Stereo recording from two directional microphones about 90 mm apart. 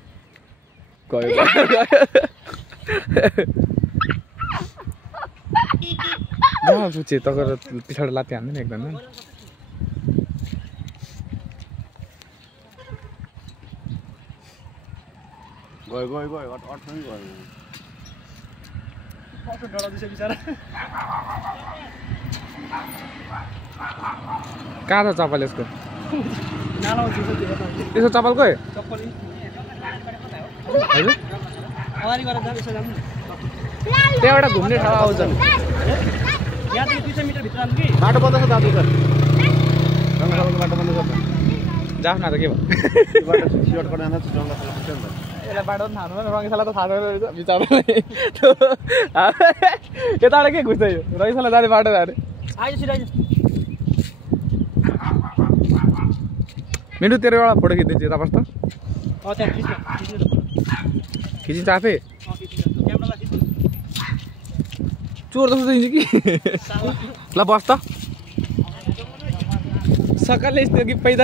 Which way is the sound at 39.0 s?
90° left.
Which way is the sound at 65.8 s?
65° right (ahead or behind).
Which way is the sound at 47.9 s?
55° right (ahead or behind).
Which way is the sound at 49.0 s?
25° right (ahead or behind).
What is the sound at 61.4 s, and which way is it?
Speech, 20° right (ahead or behind).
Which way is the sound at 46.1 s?
30° right (ahead or behind).